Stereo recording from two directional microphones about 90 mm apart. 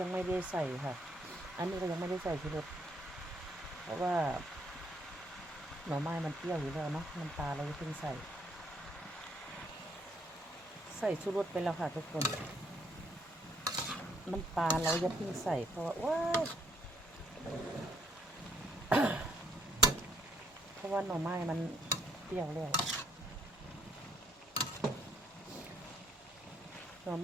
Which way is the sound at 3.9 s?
15° right (ahead or behind).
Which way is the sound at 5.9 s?
15° right (ahead or behind).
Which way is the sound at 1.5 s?
30° right (ahead or behind).